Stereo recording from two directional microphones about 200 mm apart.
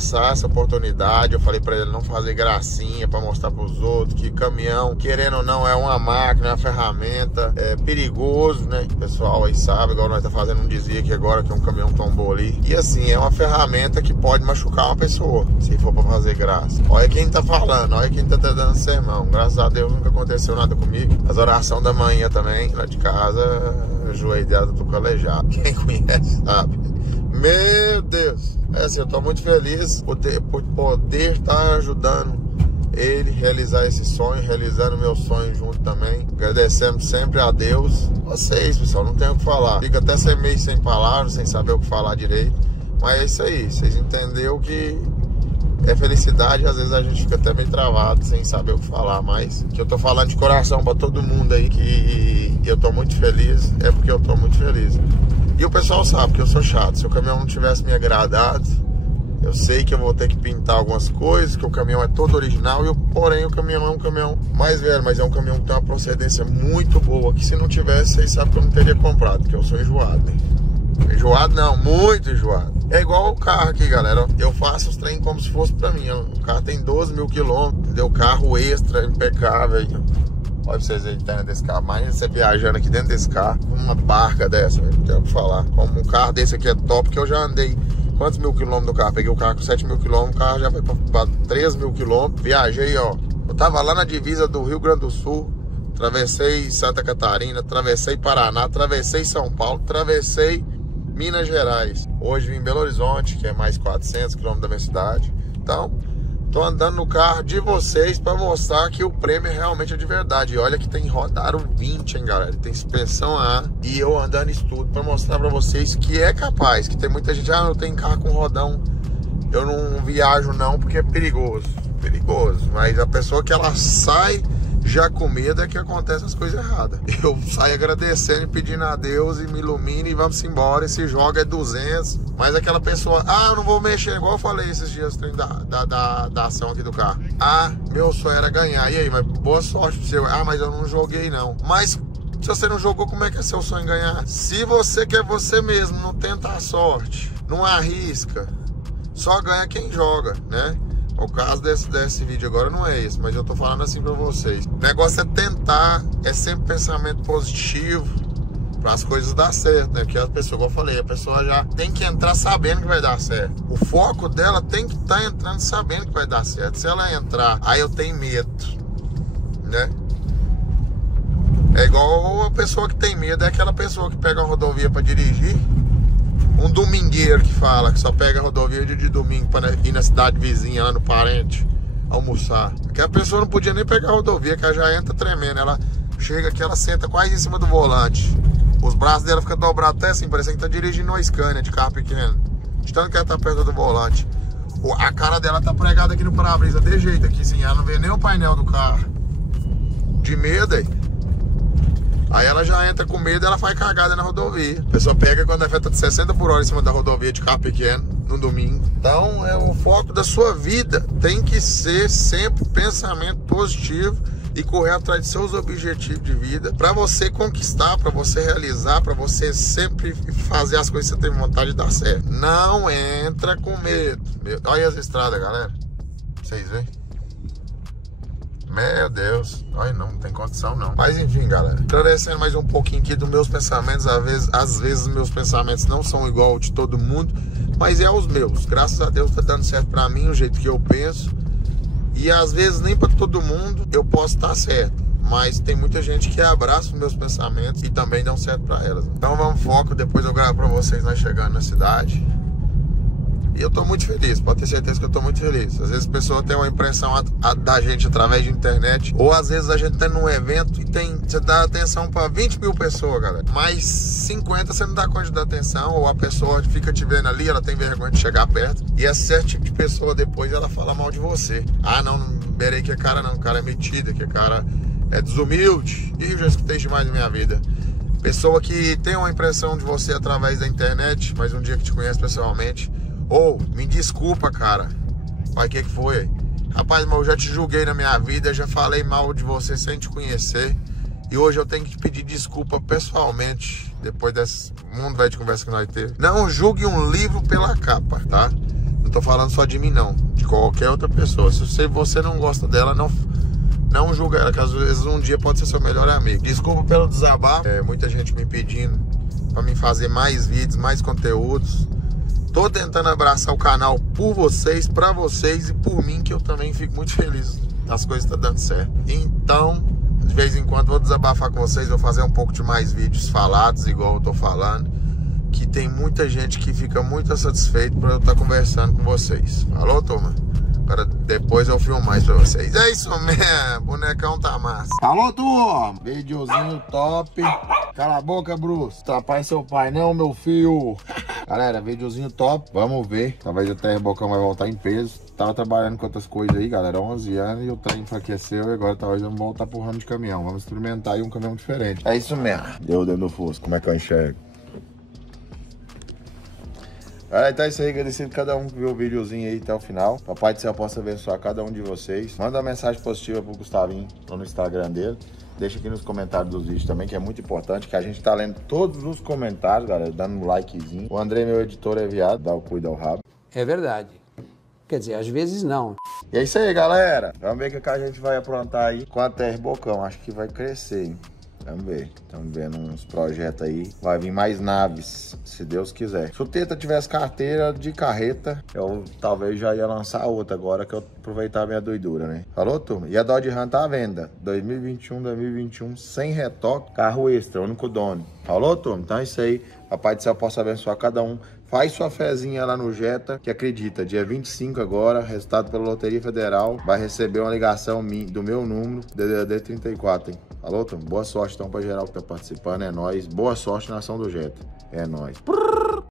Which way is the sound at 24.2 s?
40° right (ahead or behind).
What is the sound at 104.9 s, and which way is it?
Speech, 20° right (ahead or behind).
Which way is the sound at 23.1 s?
40° right (ahead or behind).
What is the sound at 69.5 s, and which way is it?
Speech, 40° right (ahead or behind).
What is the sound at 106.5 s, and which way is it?
Speech, 35° right (ahead or behind).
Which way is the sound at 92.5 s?
25° right (ahead or behind).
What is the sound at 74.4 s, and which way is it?
Speech, 35° right (ahead or behind).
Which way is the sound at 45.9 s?
40° right (ahead or behind).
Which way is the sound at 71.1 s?
30° right (ahead or behind).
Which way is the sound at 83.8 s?
30° right (ahead or behind).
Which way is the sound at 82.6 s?
20° right (ahead or behind).